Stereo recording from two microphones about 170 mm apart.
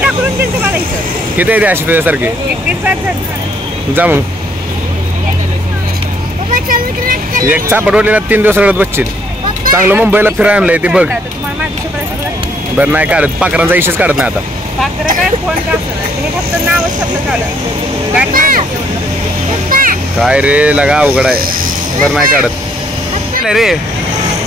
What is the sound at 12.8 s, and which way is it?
Speech, 10° right (ahead or behind).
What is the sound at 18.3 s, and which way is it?
Speech, 55° right (ahead or behind).